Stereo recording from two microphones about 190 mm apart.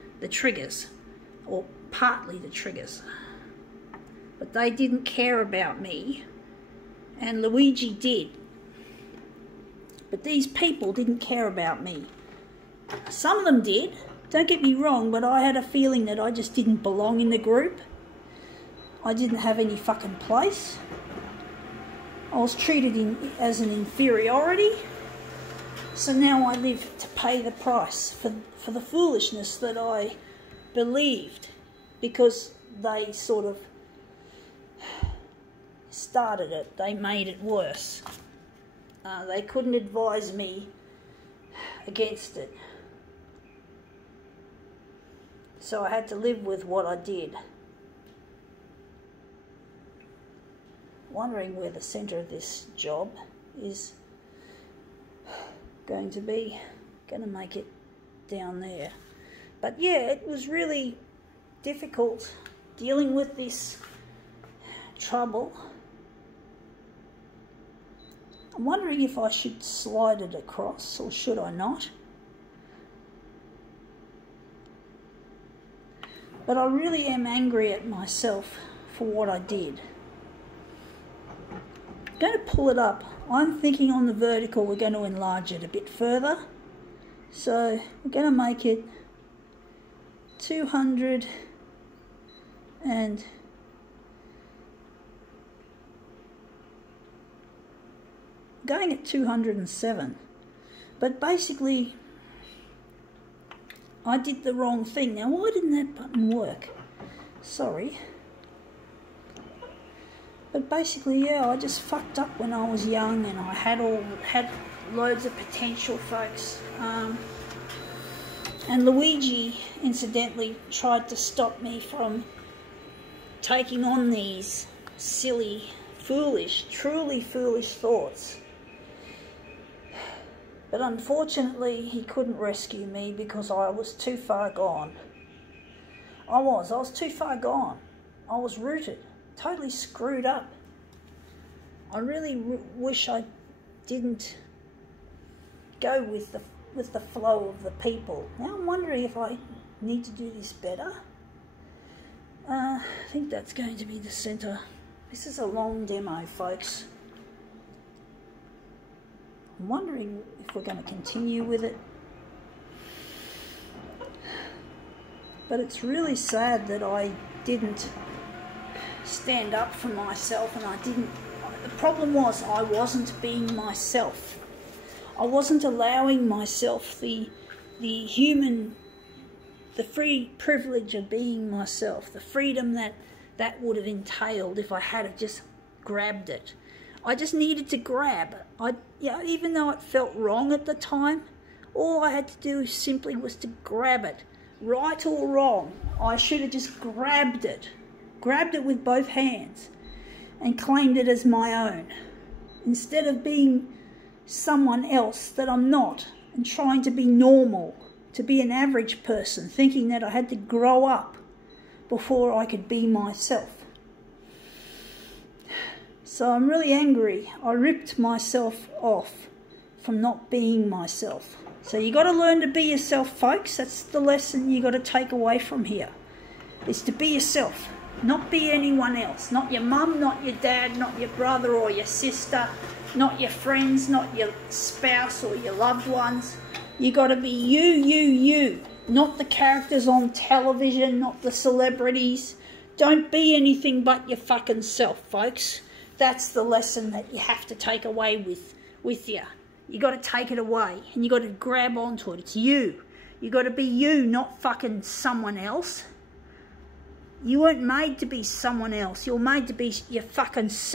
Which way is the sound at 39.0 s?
20° right (ahead or behind).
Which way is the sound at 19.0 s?
20° right (ahead or behind).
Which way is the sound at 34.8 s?
25° right (ahead or behind).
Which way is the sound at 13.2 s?
25° right (ahead or behind).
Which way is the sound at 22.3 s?
20° right (ahead or behind).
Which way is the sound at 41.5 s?
20° right (ahead or behind).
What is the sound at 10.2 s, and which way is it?
Speech, 20° right (ahead or behind).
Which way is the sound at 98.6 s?
20° right (ahead or behind).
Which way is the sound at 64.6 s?
20° right (ahead or behind).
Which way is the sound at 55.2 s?
20° right (ahead or behind).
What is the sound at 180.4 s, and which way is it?
A woman's voice, 20° right (ahead or behind).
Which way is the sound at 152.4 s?
15° right (ahead or behind).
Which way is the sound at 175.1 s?
25° right (ahead or behind).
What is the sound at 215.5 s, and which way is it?
A woman's voice, 15° right (ahead or behind).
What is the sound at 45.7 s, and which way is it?
A woman's voice, 20° right (ahead or behind).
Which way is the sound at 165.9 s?
20° right (ahead or behind).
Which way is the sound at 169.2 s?
20° right (ahead or behind).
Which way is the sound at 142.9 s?
20° right (ahead or behind).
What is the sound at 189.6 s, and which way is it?
A woman's voice, 25° right (ahead or behind).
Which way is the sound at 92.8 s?
20° right (ahead or behind).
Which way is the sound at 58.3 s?
20° right (ahead or behind).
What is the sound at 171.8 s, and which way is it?
A woman's voice, 20° right (ahead or behind).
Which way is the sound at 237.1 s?
25° right (ahead or behind).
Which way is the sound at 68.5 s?
20° right (ahead or behind).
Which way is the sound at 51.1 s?
20° right (ahead or behind).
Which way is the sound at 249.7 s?
10° right (ahead or behind).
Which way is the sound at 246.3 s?
15° right (ahead or behind).